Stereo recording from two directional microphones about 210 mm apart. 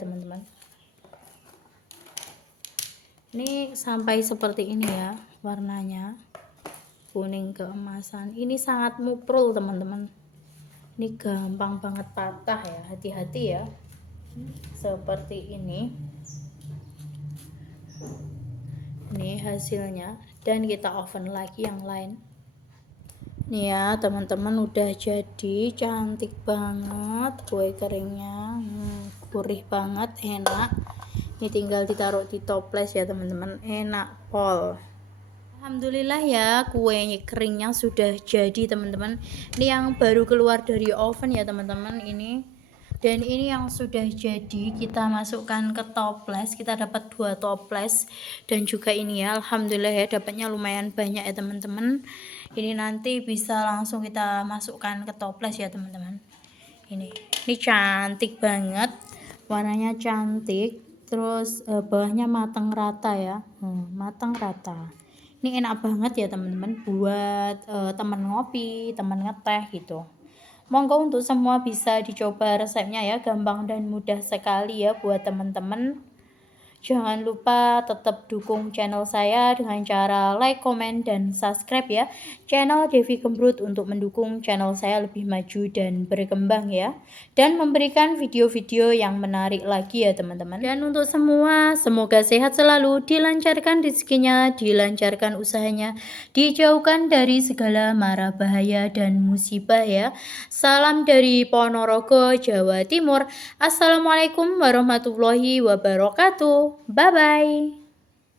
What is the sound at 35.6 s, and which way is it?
A woman's voice, 5° right (ahead or behind).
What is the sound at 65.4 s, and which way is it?
A woman's voice, centre (ahead or behind).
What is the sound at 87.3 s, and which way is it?
A woman's voice, 5° left (ahead or behind).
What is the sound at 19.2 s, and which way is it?
A woman's voice, 40° left (ahead or behind).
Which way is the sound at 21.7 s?
40° left (ahead or behind).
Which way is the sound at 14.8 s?
40° left (ahead or behind).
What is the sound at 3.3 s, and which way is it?
A woman's voice, 40° left (ahead or behind).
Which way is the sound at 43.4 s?
5° right (ahead or behind).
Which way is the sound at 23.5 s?
20° left (ahead or behind).